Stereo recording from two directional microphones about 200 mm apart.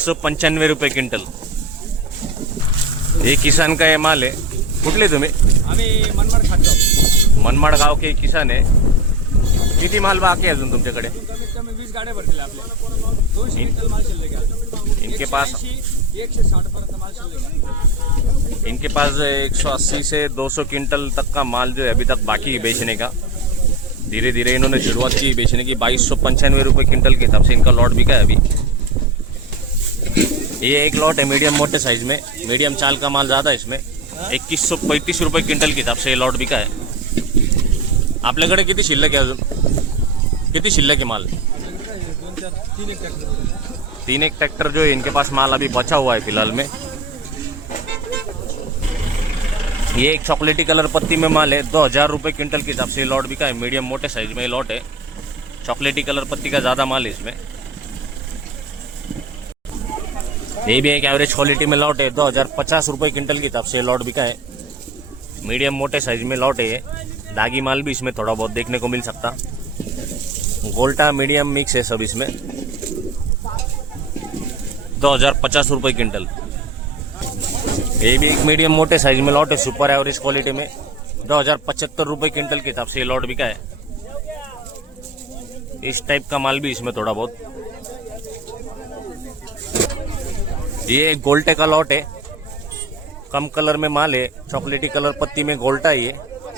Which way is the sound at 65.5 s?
5° right (ahead or behind).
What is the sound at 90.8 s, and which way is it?
Speech, 10° right (ahead or behind).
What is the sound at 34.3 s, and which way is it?
Speech, 5° right (ahead or behind).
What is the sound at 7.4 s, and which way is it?
Speech, 10° right (ahead or behind).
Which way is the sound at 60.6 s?
5° right (ahead or behind).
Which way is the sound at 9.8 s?
15° right (ahead or behind).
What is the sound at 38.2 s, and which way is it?
Speech, 25° right (ahead or behind).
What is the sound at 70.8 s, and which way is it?
Speech, 15° right (ahead or behind).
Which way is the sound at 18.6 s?
10° right (ahead or behind).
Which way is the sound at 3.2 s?
10° right (ahead or behind).